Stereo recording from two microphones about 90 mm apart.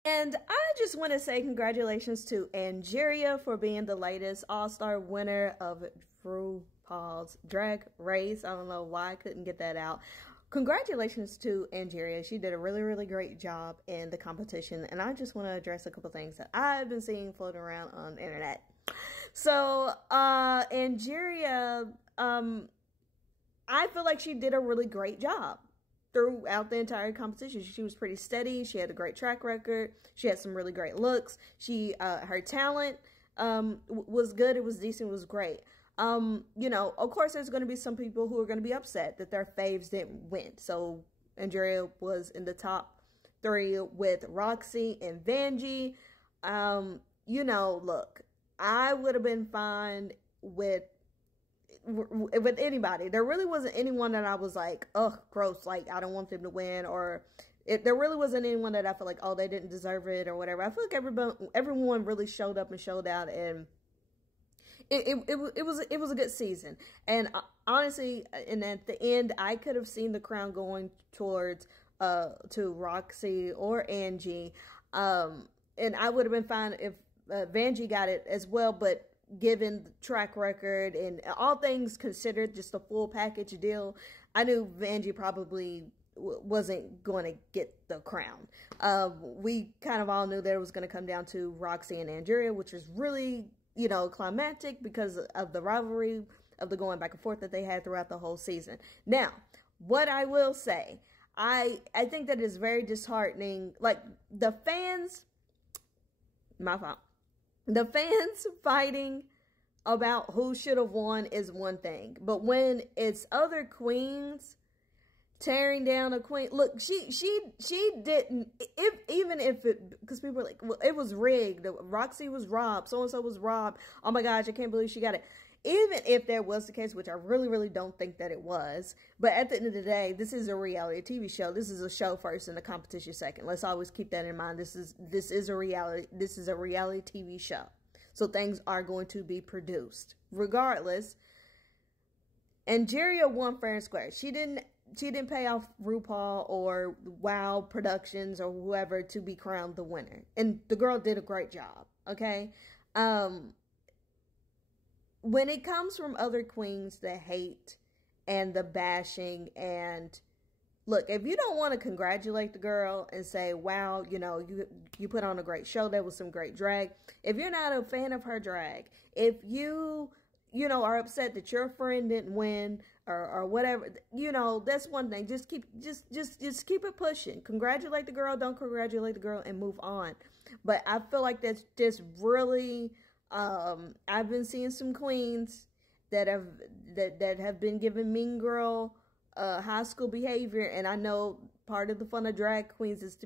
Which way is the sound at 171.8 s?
30° right (ahead or behind).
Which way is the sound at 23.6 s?
25° right (ahead or behind).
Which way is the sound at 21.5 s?
30° right (ahead or behind).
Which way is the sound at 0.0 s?
30° right (ahead or behind).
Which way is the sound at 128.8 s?
35° right (ahead or behind).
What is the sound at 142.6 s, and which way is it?
Speech, 35° right (ahead or behind).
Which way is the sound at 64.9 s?
35° right (ahead or behind).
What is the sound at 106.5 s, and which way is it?
Speech, 30° right (ahead or behind).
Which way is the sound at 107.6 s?
30° right (ahead or behind).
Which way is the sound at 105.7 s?
35° right (ahead or behind).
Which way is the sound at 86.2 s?
30° right (ahead or behind).